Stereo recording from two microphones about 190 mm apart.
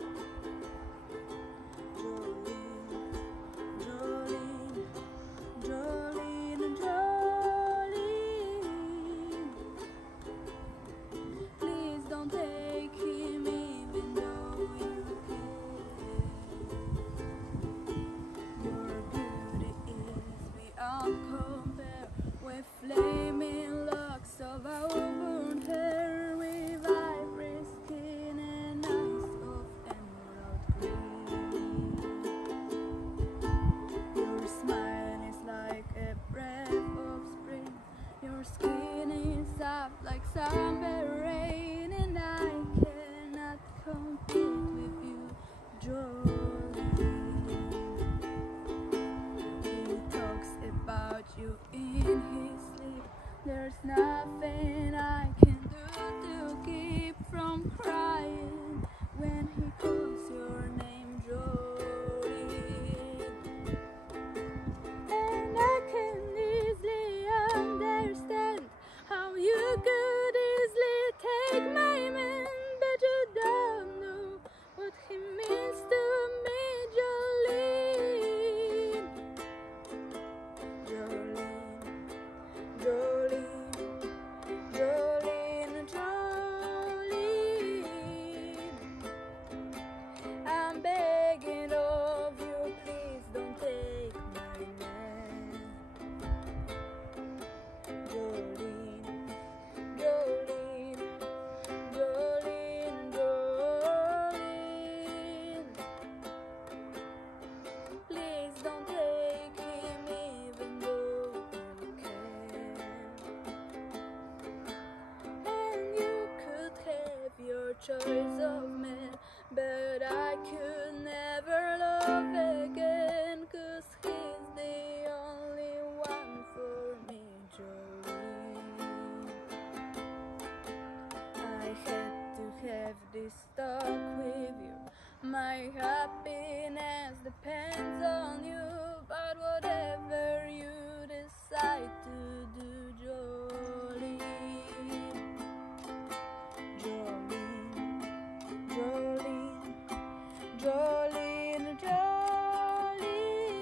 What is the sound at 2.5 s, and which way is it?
Music, 10° right (ahead or behind).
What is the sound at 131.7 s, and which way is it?
Music, 5° right (ahead or behind).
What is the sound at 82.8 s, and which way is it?
Music, 5° right (ahead or behind).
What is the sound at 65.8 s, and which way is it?
Music, 5° right (ahead or behind).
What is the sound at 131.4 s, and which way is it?
Music, 5° right (ahead or behind).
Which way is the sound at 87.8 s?
5° right (ahead or behind).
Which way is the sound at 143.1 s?
5° right (ahead or behind).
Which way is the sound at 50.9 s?
5° right (ahead or behind).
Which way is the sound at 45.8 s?
5° right (ahead or behind).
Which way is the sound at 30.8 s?
10° right (ahead or behind).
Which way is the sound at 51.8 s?
5° right (ahead or behind).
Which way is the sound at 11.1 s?
5° right (ahead or behind).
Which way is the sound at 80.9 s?
5° right (ahead or behind).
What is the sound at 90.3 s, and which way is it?
Music, 5° right (ahead or behind).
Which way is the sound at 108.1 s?
5° right (ahead or behind).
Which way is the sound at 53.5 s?
5° right (ahead or behind).